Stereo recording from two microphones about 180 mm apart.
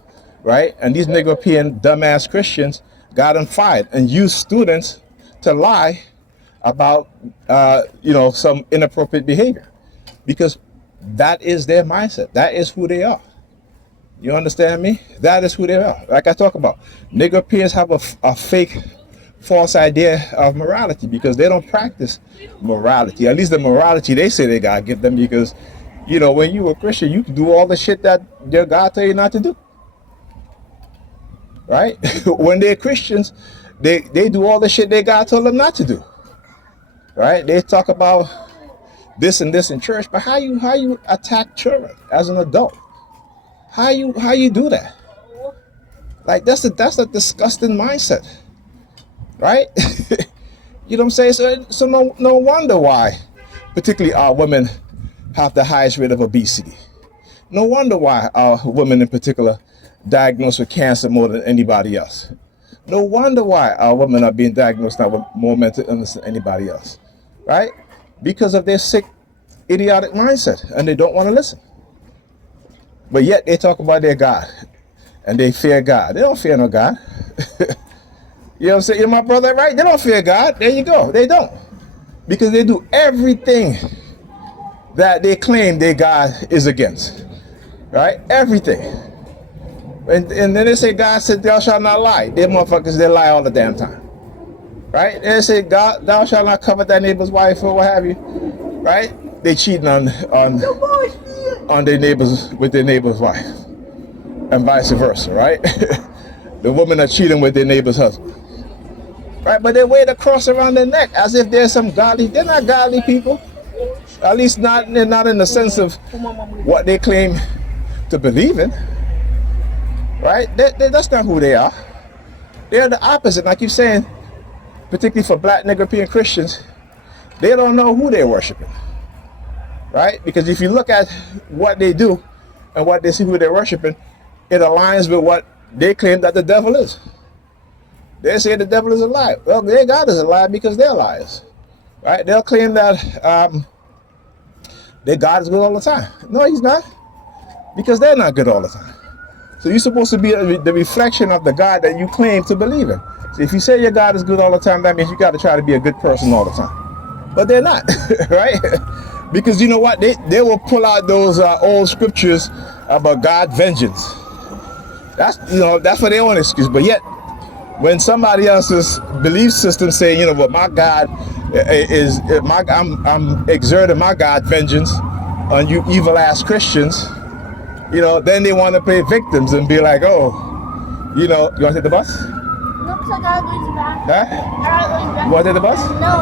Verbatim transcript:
right? And these nigga peeing dumbass Christians got them fired and used students to lie about, uh, you know, some inappropriate behavior, because that is their mindset. That is who they are. You understand me? That is who they are. Like I talk about, nigger peers have a, a fake, false idea of morality because they don't practice morality. At least the morality they say they gotta give them, because, you know, when you a Christian, you can do all the shit that your God tell you not to do. Right? When they're Christians, they, they do all the shit they God told them not to do. Right? They talk about this and this in church, but how you how you attack children as an adult? How you how you do that? Like that's a that's a disgusting mindset, right? You know what I'm saying? So so no no wonder why, particularly our women, have the highest rate of obesity. No wonder why our women in particular diagnosed with cancer more than anybody else. No wonder why our women are being diagnosed now with more mental illness than anybody else, right? Because of their sick, idiotic mindset, and they don't want to listen. But yet they talk about their God and they fear God. They don't fear no God. You know what I'm saying? You're my brother, right? They don't fear God. There you go. They don't. Because they do everything that they claim their God is against. Right? Everything. And, and then they say God said thou shalt not lie. They motherfuckers, they lie all the damn time. Right? And they say God, thou shalt not covet thy neighbor's wife or what have you. Right? They cheating on on on their neighbors with their neighbor's wife, and vice versa, right? The women are cheating with their neighbor's husband, right? But they wear the cross around their neck as if they're some godly. They're not godly people, at least not not in the sense of what they claim to believe in, right? They, they, that's not who they are. They're the opposite. Like you're saying, particularly for black European Christians, they don't know who they're worshiping. Right? Because if you look at what they do and what they see who they're worshiping, it aligns with what they claim that the devil is. They say the devil is a lie. Well, their God is a lie because they're liars. Right? They'll claim that um, their God is good all the time. No, he's not. Because they're not good all the time. So you're supposed to be a, the reflection of the God that you claim to believe in. So if you say your God is good all the time, that means you got to try to be a good person all the time. But they're not. Right? Because you know what? They, they will pull out those uh, old scriptures about God vengeance. That's, you know, that's for their own excuse. But yet, when somebody else's belief system say, you know what, my God is, my, I'm, I'm exerting my God vengeance on you evil ass Christians, you know, then they want to play victims and be like, oh, you know, you want to take the bus? No, because I gotta go to the bathroom. Huh? I gotta go to the bathroom. You want to take the bus? No,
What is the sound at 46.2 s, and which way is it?
Speech, 80° left.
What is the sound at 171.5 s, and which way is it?
A man's voice, 85° left.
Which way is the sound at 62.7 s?
75° left (ahead or behind).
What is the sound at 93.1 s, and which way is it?
Speech, 70° left (ahead or behind).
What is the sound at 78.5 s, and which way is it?
A man's voice, 65° left (ahead or behind).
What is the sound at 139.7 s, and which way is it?
A man's voice, 70° left (ahead or behind).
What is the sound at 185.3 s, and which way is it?
A man's voice, 75° left (ahead or behind).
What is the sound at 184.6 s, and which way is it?
Speech, 25° left (ahead or behind).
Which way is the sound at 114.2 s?
75° left (ahead or behind).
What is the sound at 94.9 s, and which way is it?
Speech, 70° left (ahead or behind).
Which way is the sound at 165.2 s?
70° left (ahead or behind).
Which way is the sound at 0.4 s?
75° left (ahead or behind).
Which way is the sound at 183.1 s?
15° left (ahead or behind).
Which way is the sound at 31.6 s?
75° left (ahead or behind).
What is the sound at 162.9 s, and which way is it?
A man's voice, 70° left (ahead or behind).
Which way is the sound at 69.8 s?
70° left (ahead or behind).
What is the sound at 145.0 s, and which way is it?
A man's voice, 70° left (ahead or behind).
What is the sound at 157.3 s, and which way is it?
A man's voice, 60° left (ahead or behind).